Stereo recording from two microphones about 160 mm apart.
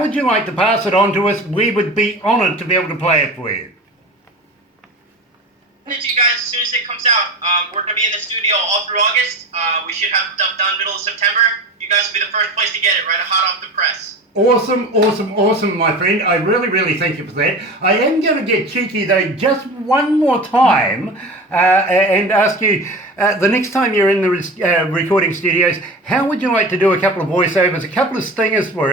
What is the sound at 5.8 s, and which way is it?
A man's voice, 35° right (ahead or behind).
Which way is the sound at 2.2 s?
Centre (ahead or behind).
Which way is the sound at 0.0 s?
10° left (ahead or behind).